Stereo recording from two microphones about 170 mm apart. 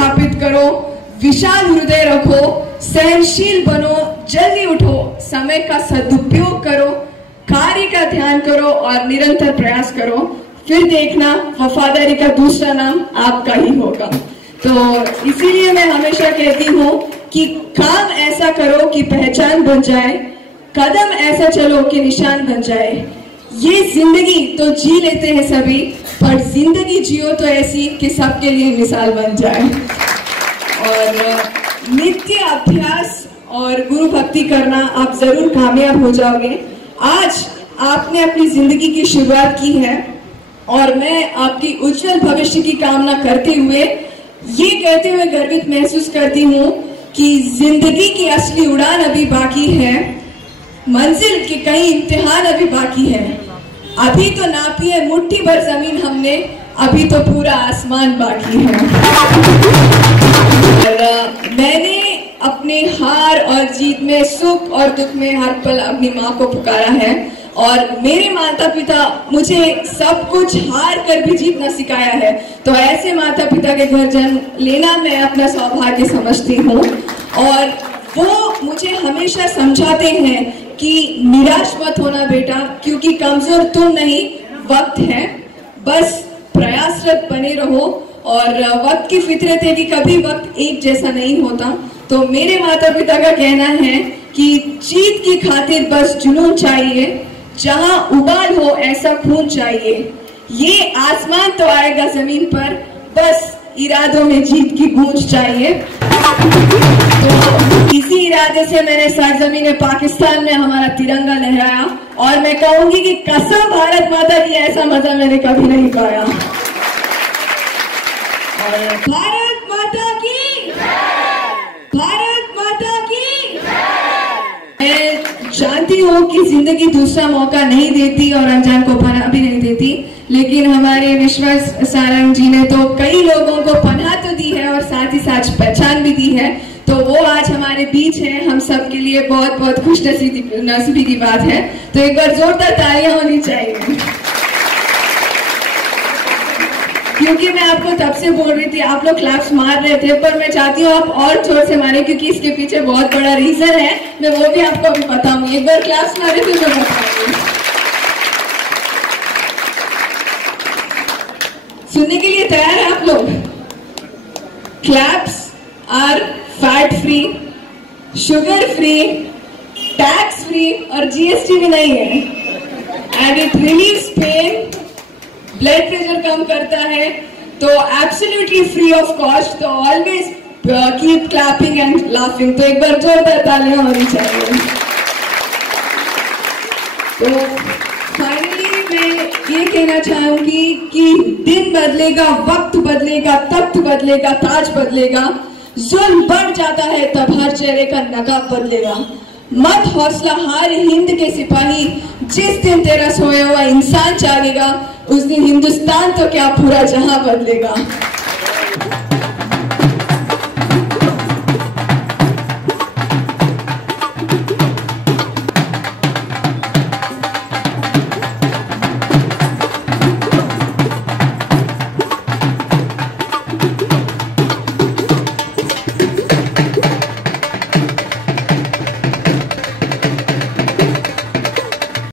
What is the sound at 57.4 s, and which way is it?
Speech, 40° left (ahead or behind).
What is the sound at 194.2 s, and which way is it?
Speech, 30° left (ahead or behind).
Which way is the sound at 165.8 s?
40° left (ahead or behind).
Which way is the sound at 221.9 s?
15° left (ahead or behind).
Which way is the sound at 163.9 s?
35° left (ahead or behind).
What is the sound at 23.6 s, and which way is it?
A woman's voice, 35° left (ahead or behind).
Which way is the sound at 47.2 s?
35° left (ahead or behind).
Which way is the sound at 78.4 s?
35° left (ahead or behind).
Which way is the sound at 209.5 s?
10° left (ahead or behind).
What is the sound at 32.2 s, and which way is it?
A woman's voice, 40° left (ahead or behind).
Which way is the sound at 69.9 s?
35° left (ahead or behind).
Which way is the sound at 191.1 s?
45° left (ahead or behind).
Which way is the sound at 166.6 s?
35° left (ahead or behind).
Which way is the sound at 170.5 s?
40° left (ahead or behind).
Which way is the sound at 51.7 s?
40° left (ahead or behind).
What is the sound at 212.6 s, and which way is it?
Music, 15° left (ahead or behind).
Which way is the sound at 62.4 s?
40° left (ahead or behind).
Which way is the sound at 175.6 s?
40° left (ahead or behind).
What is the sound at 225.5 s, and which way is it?
Music, 55° left (ahead or behind).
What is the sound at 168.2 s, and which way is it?
A man's voice, 35° left (ahead or behind).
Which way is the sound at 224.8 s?
25° left (ahead or behind).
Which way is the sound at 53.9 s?
40° left (ahead or behind).